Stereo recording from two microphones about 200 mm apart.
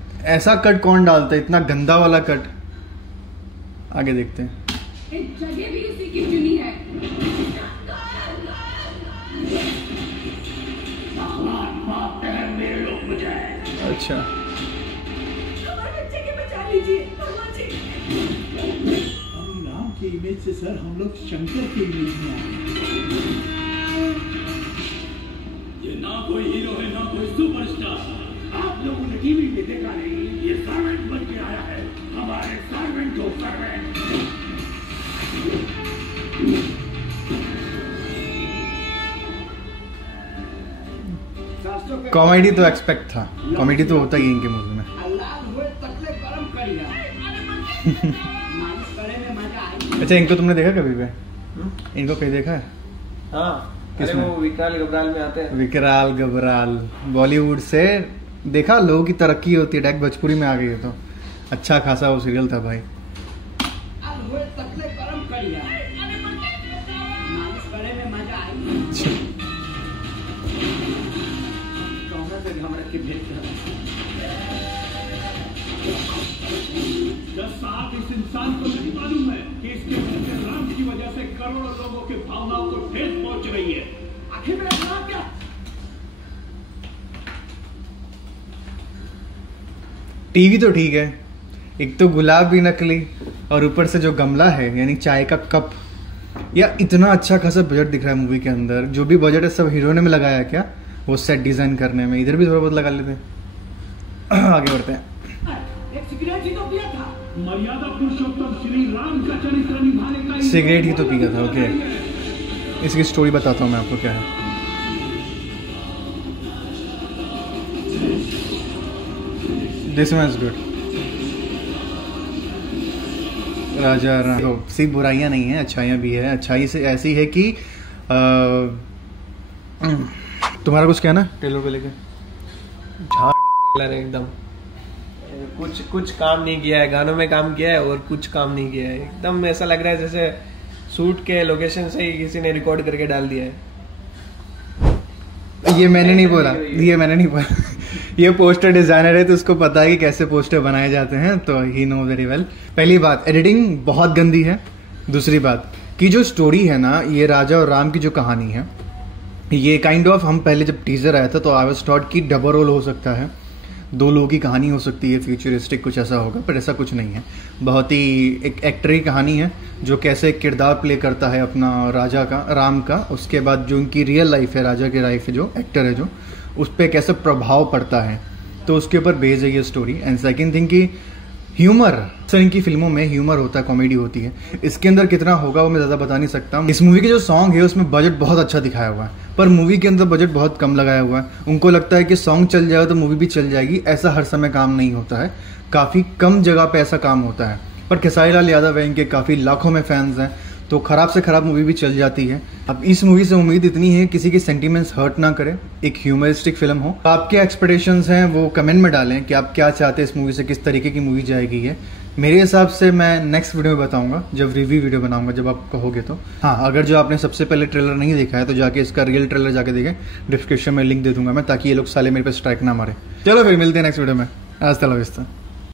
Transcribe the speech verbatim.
ऐसा कट कौन डालता है, इतना गंदा वाला कट। आगे देखते हैं। इस जगह भी इसी की चुनी है। अच्छा, हमारे बच्चे के बचा लीजिए। राम के इमेज से सर हम लोग शंकर के इमेज में आए। ये ना कोई हीरो है ना कोई सुपरस्टार। आप लोगों ने टीवी में देखा नहीं, ये सर्वेंट बन के आया है। हमारे सर्वेंट को सर्वेंट। कॉमेडी तो एक्सपेक्ट था, कॉमेडी तो होता ही इनके मूवी में। अच्छा, इनको तुमने देखा कभी पे? इनको कहीं देखा है? हाँ, किसमें? वो विकराल गबराल में आते हैं। विकराल गबराल बॉलीवुड से देखा, लोगों की तरक्की होती है, डायरेक्ट भोजपुरी में आ गई है। तो अच्छा खासा वो सीरियल था भाई। इस इंसान को नहीं मालूम है कि इसके राम की वजह से करोड़ों लोगों की भावनाओं को ठेस पहुंच रही है। आखिर मेरा नाम क्या? टीवी तो ठीक है, एक तो गुलाब भी नकली और ऊपर से जो गमला है यानी चाय का कप, या इतना अच्छा खासा बजट दिख रहा है मूवी के अंदर। जो भी बजट है सब हीरोइने में लगाया क्या, वो सेट डिजाइन करने में। इधर भी थोड़ा बहुत लगा लेते हैं। आगे बढ़ते हैं। मर्यादा पुरुषोत्तम श्री राम का चरित्र निभाने का सिगरेट ही तो पिया था। ओके, इसकी स्टोरी बताता हूँ मैं आपको क्या है। This one is good. राजा राम सिर्फ बुराइयां नहीं है, अच्छाइयां भी है। अच्छाई से ऐसी है कि आ, तुम्हारा कुछ कहना ट्रेलर को लेके? झाड़ ट्रेलर एकदम, कुछ कुछ काम नहीं किया है। गानों में काम किया है और कुछ काम नहीं किया है। एकदम ऐसा लग रहा है जैसे शूट के लोकेशन से ही किसी ने रिकॉर्ड करके डाल दिया है। ये मैंने नहीं बोला, ये मैंने नहीं बोला। ये पोस्टर डिजाइनर है तो उसको पता है कि कैसे पोस्टर बनाए जाते हैं, तो ही नो वेरी वेल। पहली बात, एडिटिंग बहुत गंदी है। दूसरी बात कि जो स्टोरी है ना, ये राजा और राम की जो कहानी है, ये काइंड ऑफ, हम पहले जब टीजर आया था तो आई वाज थॉट कि डबल रोल हो सकता है, दो लोगों की कहानी हो सकती है, फ्यूचरिस्टिक कुछ ऐसा होगा, पर ऐसा कुछ नहीं है। बहुत ही एक एक्टर की कहानी है जो कैसे किरदार प्ले करता है अपना राजा का, राम का। उसके बाद जो उनकी रियल लाइफ है, राजा की लाइफ है, जो एक्टर है जो, उस पर कैसे प्रभाव पड़ता है, तो उसके ऊपर बेस्ड है ये स्टोरी। एंड सेकेंड थिंग कि ह्यूमर, सर इनकी फिल्मों में ह्यूमर होता है, कॉमेडी होती है। इसके अंदर कितना होगा वो मैं ज्यादा बता नहीं सकता। इस मूवी के जो सॉन्ग है उसमें बजट बहुत अच्छा दिखाया हुआ है, पर मूवी के अंदर बजट बहुत कम लगाया हुआ है। उनको लगता है कि सॉन्ग चल जाएगा तो मूवी भी चल जाएगी, ऐसा हर समय काम नहीं होता है। काफी कम जगह पे ऐसा काम होता है। पर खेसारी लाल यादव है, इनके काफी लाखों में फैंस हैं, तो खराब से खराब मूवी भी चल जाती है। अब इस मूवी से उम्मीद इतनी है किसी के सेंटीमेंट्स हर्ट ना करे, एक ह्यूमरिस्टिक फिल्म हो। आपके एक्सपेक्टेशंस हैं वो कमेंट में डालें कि आप क्या चाहते हैं इस मूवी से, किस तरीके की मूवी जाएगी है। मेरे हिसाब से मैं नेक्स्ट वीडियो में बताऊंगा, जब रिव्यू वीडियो बनाऊंगा, जब आप कहोगे तो। हाँ, अगर जो आपने सबसे पहले ट्रेलर नहीं देखा है तो जाके इसका रियल ट्रेलर जाके देखें, डिस्क्रिप्शन में लिंक दे दूंगा मैं, ताकि ये लोग साले मेरे पे स्ट्राइक ना मारे। चलो फिर मिलते हैं नेक्स्ट वीडियो में। आज तक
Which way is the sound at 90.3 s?
55° right (ahead or behind).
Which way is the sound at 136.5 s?
55° right (ahead or behind).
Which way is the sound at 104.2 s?
55° right (ahead or behind).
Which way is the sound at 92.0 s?
55° right (ahead or behind).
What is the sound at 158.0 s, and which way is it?
Speech, 45° right (ahead or behind).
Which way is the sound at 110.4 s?
55° right (ahead or behind).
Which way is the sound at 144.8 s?
Centre (ahead or behind).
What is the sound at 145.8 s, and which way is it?
A man's voice, 50° right (ahead or behind).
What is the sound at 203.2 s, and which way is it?
Speech, 55° right (ahead or behind).